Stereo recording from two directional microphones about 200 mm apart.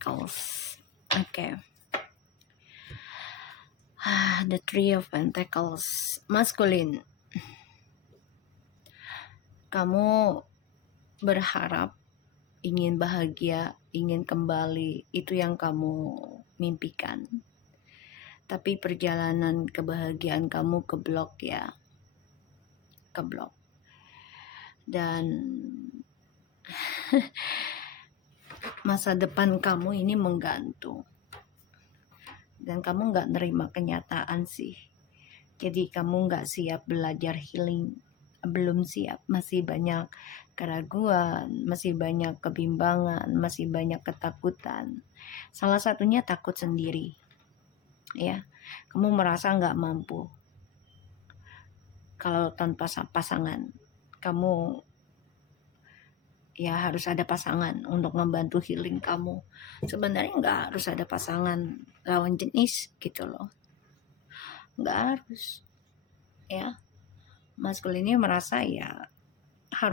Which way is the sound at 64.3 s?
55° left (ahead or behind).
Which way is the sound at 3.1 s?
60° left (ahead or behind).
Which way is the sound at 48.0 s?
45° left (ahead or behind).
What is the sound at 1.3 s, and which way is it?
Speech, 60° left (ahead or behind).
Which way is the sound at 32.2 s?
50° left (ahead or behind).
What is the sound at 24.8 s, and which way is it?
A woman's voice, 55° left (ahead or behind).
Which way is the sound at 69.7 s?
40° left (ahead or behind).